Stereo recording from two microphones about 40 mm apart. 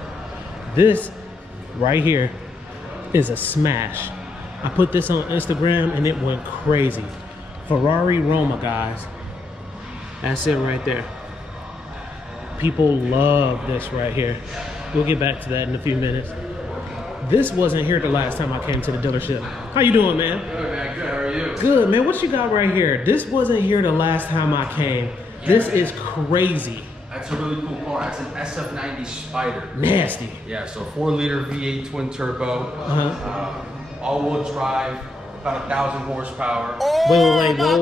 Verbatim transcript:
This right here is a smash. I put this on Instagram and it went crazy. Ferrari Roma, guys. That's it right there. People love this right here. We'll get back to that in a few minutes. This wasn't here the last time I came to the dealership. How you doing, man? Good, man. Good. How are you? Good, man. What you got right here? This wasn't here the last time I came. Yeah, this man. is crazy. That's a really cool car. That's an S F ninety Spider. Nasty. Yeah, so four liter V eight twin turbo. Uh-huh. Uh, all-wheel drive, about a thousand horsepower. Oh, wait, wait, wait.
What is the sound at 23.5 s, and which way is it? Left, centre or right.
Speech, right.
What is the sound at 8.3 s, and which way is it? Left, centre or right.
Speech, right.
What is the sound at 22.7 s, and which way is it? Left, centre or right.
Speech, right.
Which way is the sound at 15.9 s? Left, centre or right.
Right.